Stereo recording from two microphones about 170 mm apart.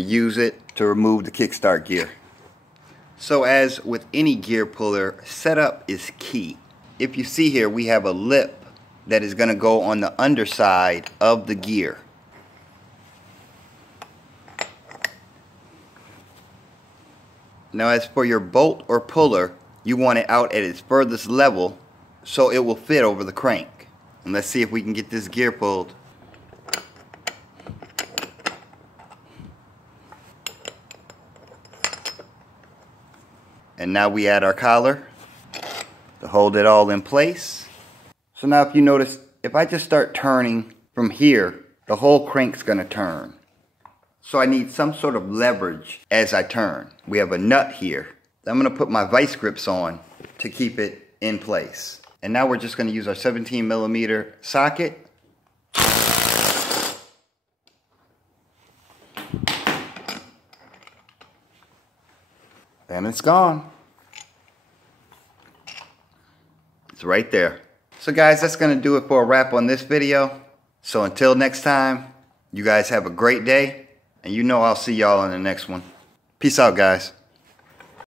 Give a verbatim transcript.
use it to remove the kickstart gear. So as with any gear puller, setup is key. If you see here, we have a lip that is going to go on the underside of the gear. Now as for your bolt or puller, you want it out at its furthest level so it will fit over the crank. And let's see if we can get this gear pulled. And now we add our collar to hold it all in place. So now if you notice, if I just start turning from here, the whole crank's going to turn. So I need some sort of leverage as I turn. We have a nut here. I'm going to put my vice grips on to keep it in place. And now we're just going to use our seventeen millimeter socket. And it's gone. It's right there. So guys, that's going to do it for a wrap on this video. So until next time, you guys have a great day. And you know I'll see y'all in the next one. Peace out, guys.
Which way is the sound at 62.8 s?
25° left (ahead or behind).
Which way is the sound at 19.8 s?
Centre (ahead or behind).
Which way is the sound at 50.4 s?
15° left (ahead or behind).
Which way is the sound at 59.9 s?
5° left (ahead or behind).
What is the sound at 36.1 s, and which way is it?
Speech, 15° right (ahead or behind).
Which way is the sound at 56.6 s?
Centre (ahead or behind).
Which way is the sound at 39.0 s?
10° right (ahead or behind).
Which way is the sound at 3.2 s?
Centre (ahead or behind).